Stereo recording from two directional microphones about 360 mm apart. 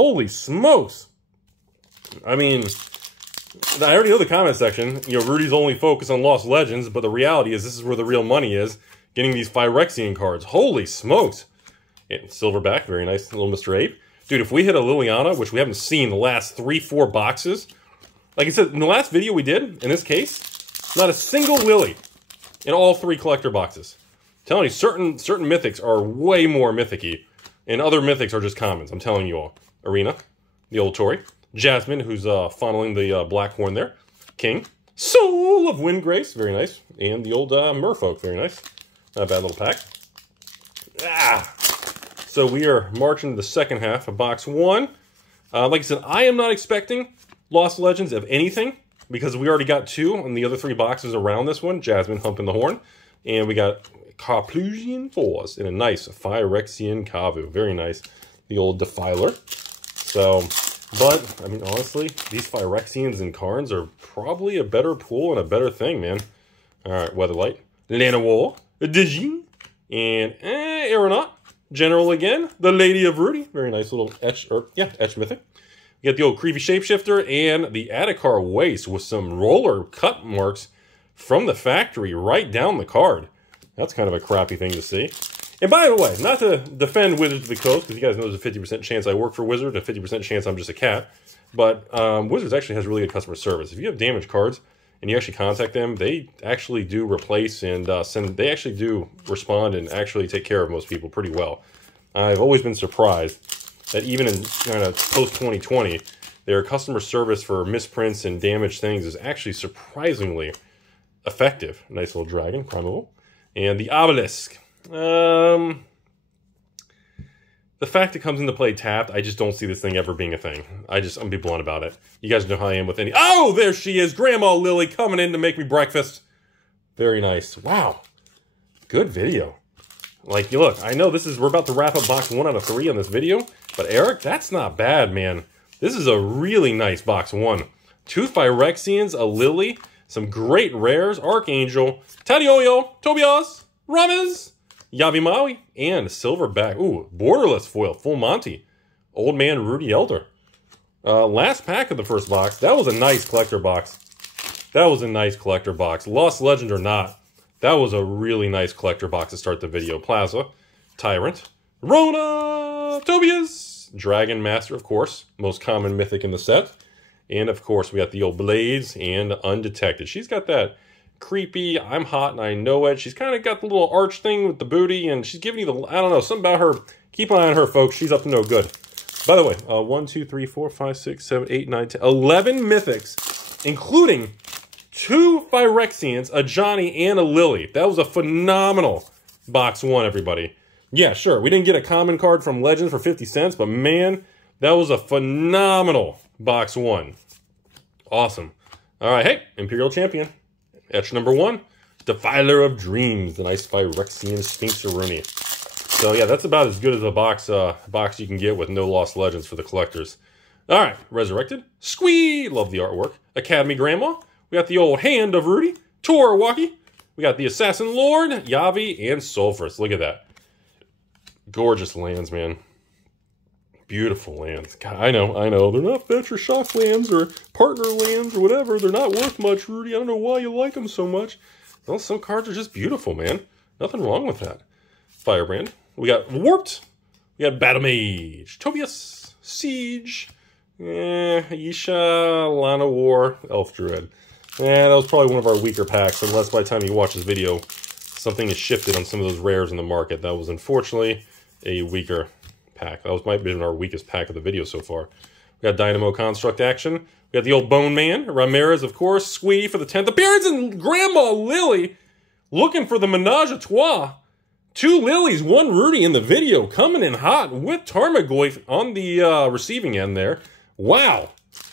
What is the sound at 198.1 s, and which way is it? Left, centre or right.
Speech, centre.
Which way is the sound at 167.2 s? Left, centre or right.
Centre.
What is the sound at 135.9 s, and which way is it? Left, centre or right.
Speech, centre.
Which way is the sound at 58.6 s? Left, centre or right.
Right.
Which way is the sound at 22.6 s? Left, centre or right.
Centre.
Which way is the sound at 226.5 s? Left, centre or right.
Centre.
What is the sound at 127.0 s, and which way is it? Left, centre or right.
Speech, centre.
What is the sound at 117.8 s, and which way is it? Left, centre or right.
Speech, centre.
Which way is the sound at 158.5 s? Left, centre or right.
Centre.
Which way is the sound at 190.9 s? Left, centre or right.
Centre.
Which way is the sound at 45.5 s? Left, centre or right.
Centre.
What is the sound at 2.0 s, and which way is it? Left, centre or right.
Speech, centre.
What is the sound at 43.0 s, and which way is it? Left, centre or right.
Speech, centre.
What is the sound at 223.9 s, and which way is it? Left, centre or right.
Speech, centre.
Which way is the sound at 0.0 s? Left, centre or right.
Centre.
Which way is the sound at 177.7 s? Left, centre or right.
Centre.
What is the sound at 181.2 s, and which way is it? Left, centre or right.
Speech, centre.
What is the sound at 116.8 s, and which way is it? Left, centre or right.
Clicking, centre.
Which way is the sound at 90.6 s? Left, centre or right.
Centre.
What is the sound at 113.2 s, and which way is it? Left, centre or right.
Speech, centre.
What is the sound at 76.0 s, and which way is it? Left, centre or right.
Speech, centre.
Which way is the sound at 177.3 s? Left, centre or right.
Right.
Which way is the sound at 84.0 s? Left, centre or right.
Right.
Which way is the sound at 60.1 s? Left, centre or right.
Centre.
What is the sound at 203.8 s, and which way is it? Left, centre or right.
Speech, centre.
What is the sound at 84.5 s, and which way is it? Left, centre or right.
Speech, centre.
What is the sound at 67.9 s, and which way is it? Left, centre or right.
Speech, centre.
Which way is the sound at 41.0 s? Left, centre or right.
Centre.